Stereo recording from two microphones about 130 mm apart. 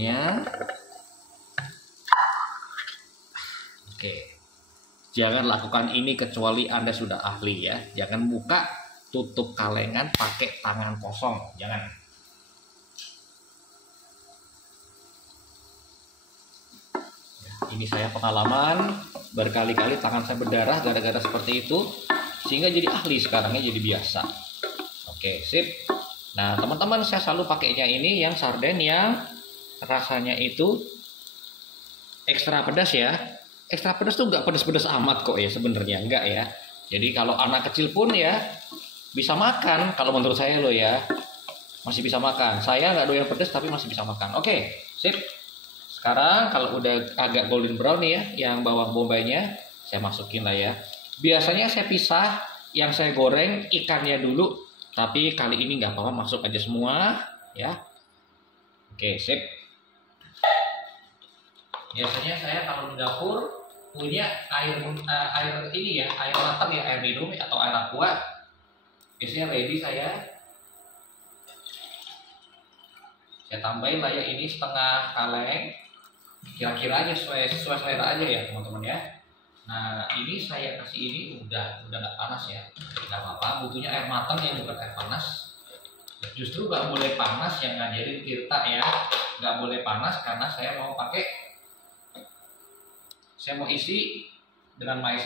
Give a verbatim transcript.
ya. Oke, jangan lakukan ini kecuali Anda sudah ahli ya. Jangan buka tutup kalengan pakai tangan kosong, jangan. Ya, ini saya pengalaman berkali-kali tangan saya berdarah gara-gara seperti itu, sehingga jadi ahli sekarangnya jadi biasa. Oke, sip. Nah teman-teman, saya selalu pakainya ini yang sarden yang rasanya itu ekstra pedas ya. Ekstra pedas tuh nggak pedas-pedas amat kok ya sebenarnya, enggak ya. Jadi kalau anak kecil pun ya bisa makan, kalau menurut saya loh ya, masih bisa makan. Saya nggak doyan pedas tapi masih bisa makan. Oke, sip. Sekarang kalau udah agak golden brown nih ya, yang bawang bombaynya saya masukin lah ya. Biasanya saya pisah, yang saya goreng ikannya dulu, tapi kali ini nggak apa-apa, masuk aja semua ya. Oke, sip. Biasanya saya kalau di dapur punya air uh, air ini ya, air matang ya, air minum atau air aqua. Biasanya ready saya. Saya tambahin lah ya, ini setengah kaleng. Kira-kira aja sesuai sesuai selera aja ya teman-teman ya. Nah ini saya kasih ini udah udah nggak panas ya, nggak apa-apa. Butuhnya air matang ya, bukan air panas. Justru nggak boleh panas, yang ngajarin Tirta ya. Nggak boleh panas karena saya mau pakai, saya mau isi dengan maizena.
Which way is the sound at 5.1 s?
45° left (ahead or behind).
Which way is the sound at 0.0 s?
35° left (ahead or behind).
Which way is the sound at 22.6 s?
45° left (ahead or behind).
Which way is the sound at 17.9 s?
30° left (ahead or behind).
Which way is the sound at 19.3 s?
55° left (ahead or behind).